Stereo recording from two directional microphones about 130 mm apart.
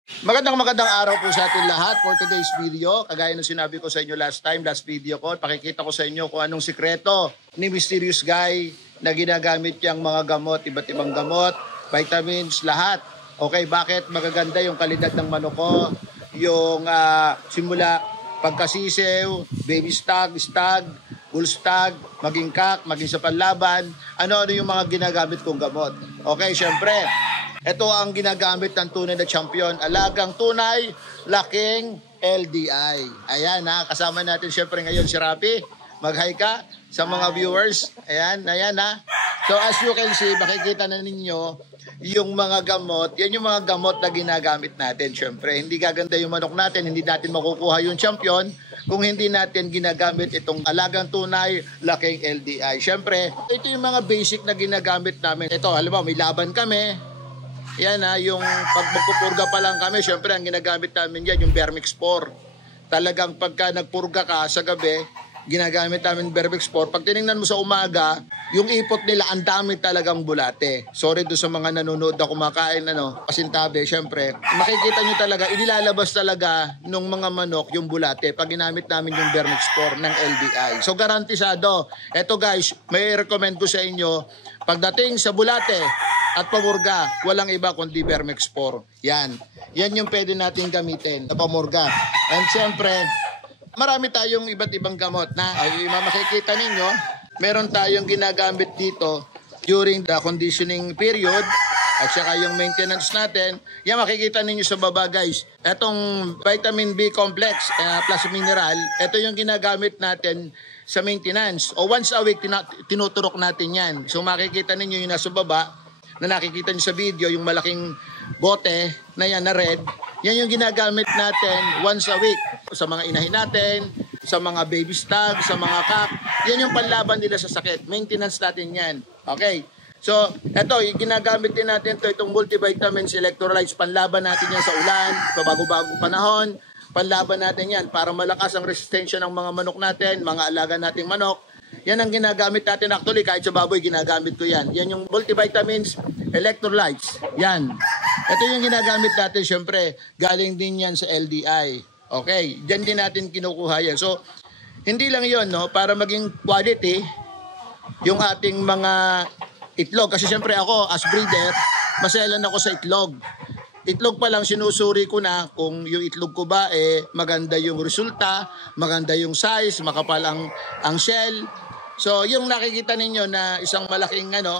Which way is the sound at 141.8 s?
45° left (ahead or behind).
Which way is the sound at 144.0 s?
50° left (ahead or behind).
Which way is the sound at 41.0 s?
50° left (ahead or behind).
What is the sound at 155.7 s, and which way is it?
A man's voice, 15° left (ahead or behind).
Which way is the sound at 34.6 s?
20° left (ahead or behind).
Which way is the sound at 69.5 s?
20° left (ahead or behind).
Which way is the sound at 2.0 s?
30° left (ahead or behind).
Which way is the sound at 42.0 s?
10° left (ahead or behind).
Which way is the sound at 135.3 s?
15° left (ahead or behind).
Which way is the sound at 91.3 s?
65° left (ahead or behind).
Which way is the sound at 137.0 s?
45° left (ahead or behind).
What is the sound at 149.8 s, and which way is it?
A man's voice, 55° left (ahead or behind).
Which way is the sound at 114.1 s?
15° left (ahead or behind).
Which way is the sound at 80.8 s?
15° left (ahead or behind).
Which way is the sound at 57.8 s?
15° left (ahead or behind).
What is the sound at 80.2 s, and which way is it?
Speech, 40° left (ahead or behind).